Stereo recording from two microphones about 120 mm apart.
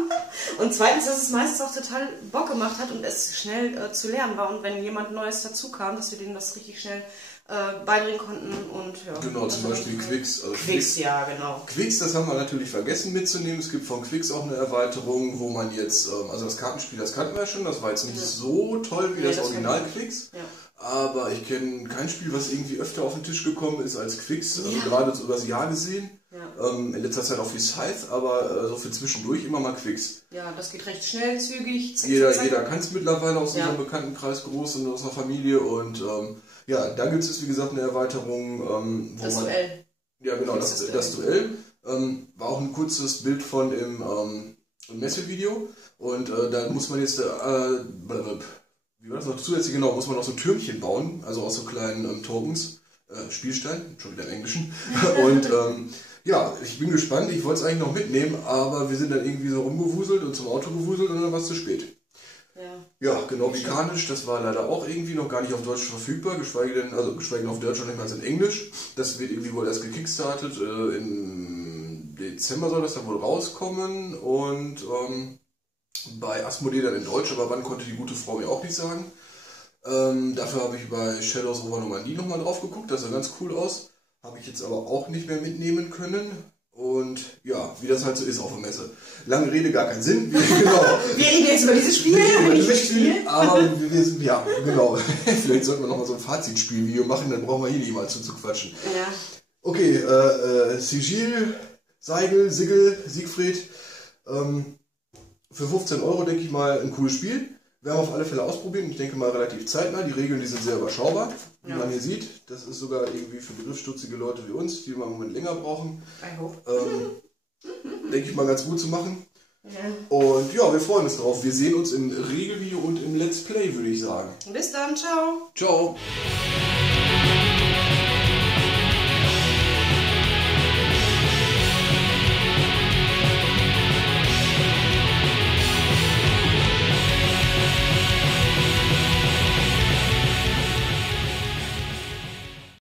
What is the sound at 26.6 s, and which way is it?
Speech, 25° left (ahead or behind).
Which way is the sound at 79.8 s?
30° left (ahead or behind).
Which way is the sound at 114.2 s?
30° left (ahead or behind).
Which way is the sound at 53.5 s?
25° left (ahead or behind).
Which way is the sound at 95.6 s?
30° left (ahead or behind).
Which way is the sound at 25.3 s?
25° left (ahead or behind).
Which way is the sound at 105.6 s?
30° left (ahead or behind).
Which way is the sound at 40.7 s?
25° left (ahead or behind).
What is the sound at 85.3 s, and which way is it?
Speech, 25° left (ahead or behind).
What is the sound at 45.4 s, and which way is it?
Speech, 25° left (ahead or behind).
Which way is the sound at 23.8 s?
20° left (ahead or behind).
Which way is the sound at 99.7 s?
30° left (ahead or behind).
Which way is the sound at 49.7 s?
25° left (ahead or behind).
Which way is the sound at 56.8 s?
25° left (ahead or behind).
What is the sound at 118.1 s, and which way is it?
Speech, 25° left (ahead or behind).